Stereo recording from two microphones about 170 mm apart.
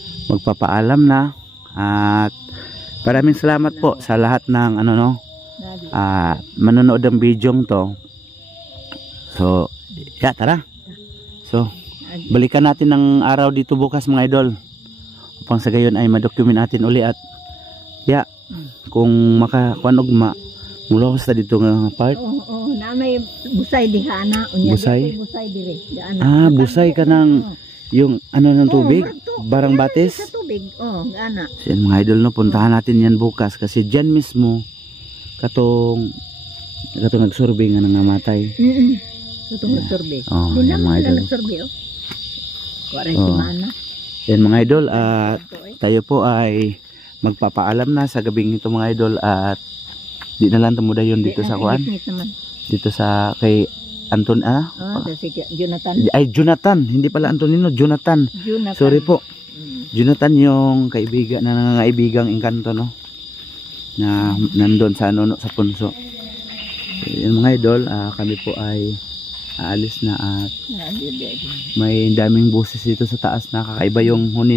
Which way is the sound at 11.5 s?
30° right (ahead or behind).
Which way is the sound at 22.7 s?
75° right (ahead or behind).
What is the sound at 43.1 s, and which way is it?
Speech, 20° left (ahead or behind).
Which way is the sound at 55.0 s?
30° right (ahead or behind).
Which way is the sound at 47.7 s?
15° right (ahead or behind).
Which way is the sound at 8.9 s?
15° right (ahead or behind).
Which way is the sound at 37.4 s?
40° right (ahead or behind).